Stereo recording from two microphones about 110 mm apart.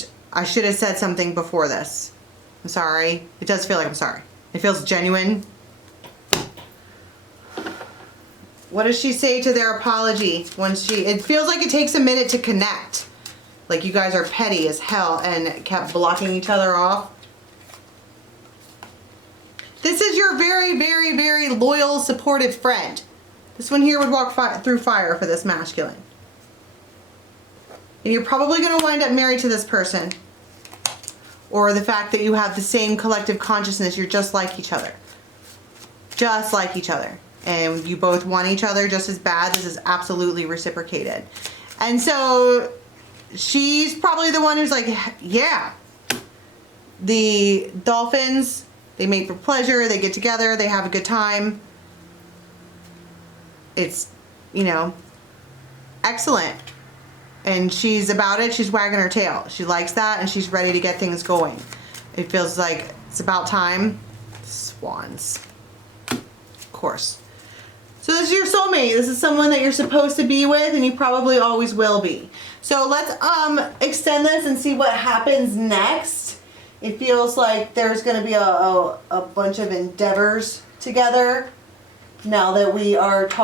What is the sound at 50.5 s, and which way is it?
Speech, 65° right (ahead or behind).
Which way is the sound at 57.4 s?
30° right (ahead or behind).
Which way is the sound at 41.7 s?
30° right (ahead or behind).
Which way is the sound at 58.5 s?
30° right (ahead or behind).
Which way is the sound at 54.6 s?
65° right (ahead or behind).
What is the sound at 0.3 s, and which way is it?
A woman's voice, 30° right (ahead or behind).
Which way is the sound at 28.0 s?
30° right (ahead or behind).